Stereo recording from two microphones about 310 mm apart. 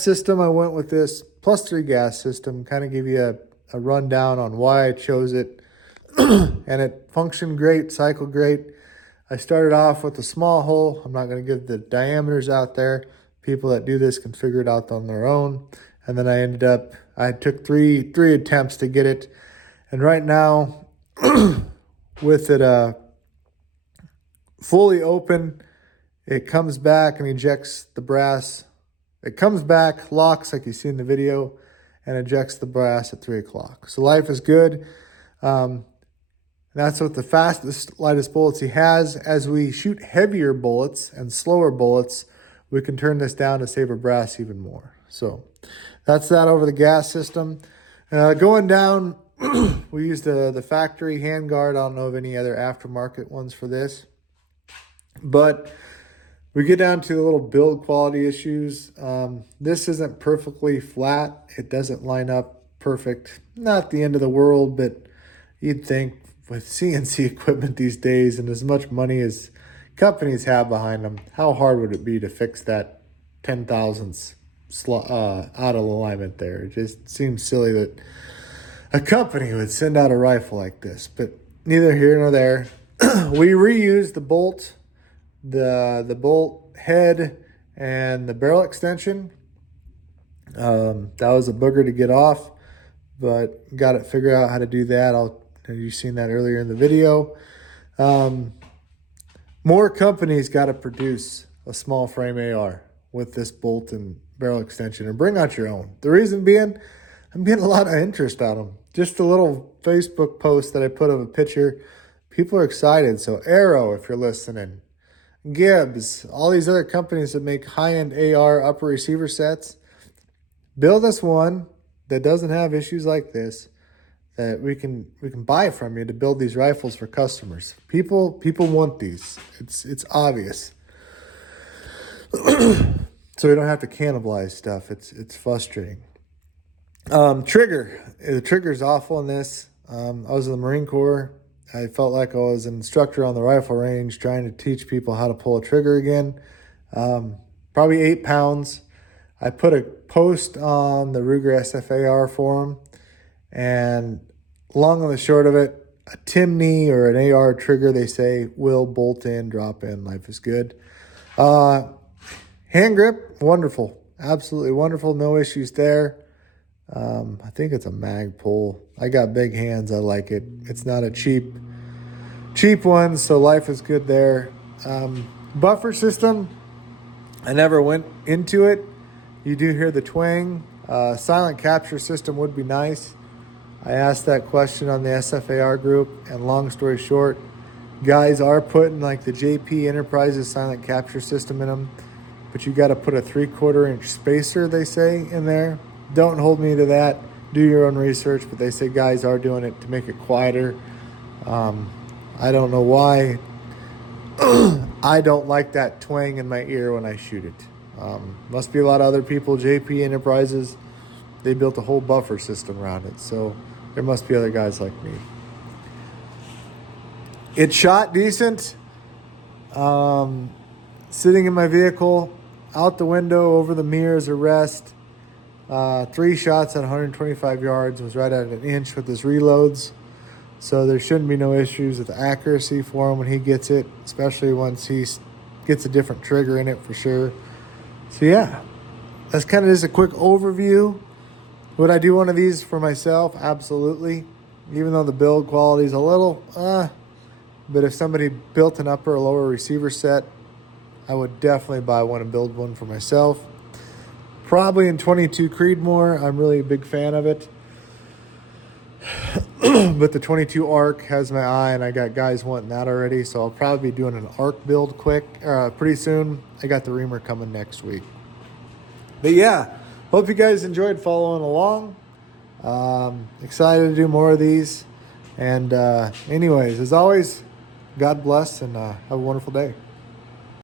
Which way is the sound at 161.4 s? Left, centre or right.
Centre.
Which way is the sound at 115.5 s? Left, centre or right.
Centre.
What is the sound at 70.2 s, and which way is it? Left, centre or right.
Speech, centre.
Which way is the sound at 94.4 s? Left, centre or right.
Centre.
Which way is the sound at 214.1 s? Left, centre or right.
Centre.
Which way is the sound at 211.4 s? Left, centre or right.
Centre.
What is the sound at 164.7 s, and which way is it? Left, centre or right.
Speech, centre.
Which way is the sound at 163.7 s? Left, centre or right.
Centre.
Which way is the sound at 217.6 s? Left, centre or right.
Centre.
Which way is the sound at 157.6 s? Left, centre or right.
Centre.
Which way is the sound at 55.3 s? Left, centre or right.
Centre.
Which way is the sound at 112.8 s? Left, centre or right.
Centre.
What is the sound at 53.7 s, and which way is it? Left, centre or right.
Speech, centre.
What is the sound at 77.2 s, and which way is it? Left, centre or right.
Speech, centre.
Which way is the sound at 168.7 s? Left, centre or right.
Right.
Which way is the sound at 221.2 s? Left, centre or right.
Centre.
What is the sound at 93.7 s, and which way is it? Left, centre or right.
Speech, centre.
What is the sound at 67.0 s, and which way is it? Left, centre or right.
Speech, centre.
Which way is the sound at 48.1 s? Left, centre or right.
Right.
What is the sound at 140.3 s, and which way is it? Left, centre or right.
Speech, centre.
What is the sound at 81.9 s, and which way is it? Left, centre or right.
Speech, centre.